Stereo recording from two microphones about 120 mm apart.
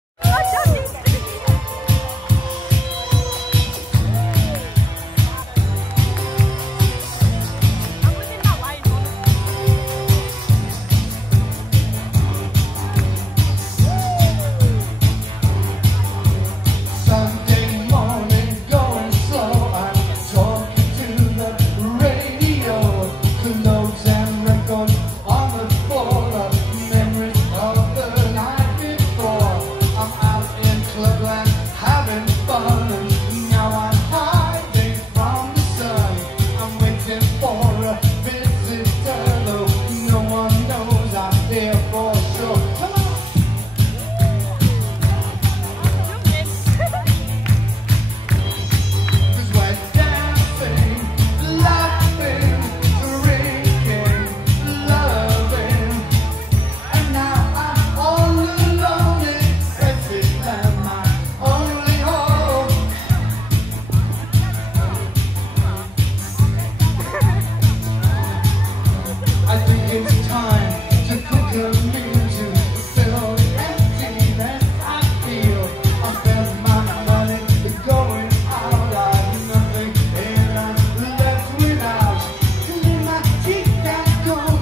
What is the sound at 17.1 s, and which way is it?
Music, 45° right (ahead or behind).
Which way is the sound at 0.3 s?
20° left (ahead or behind).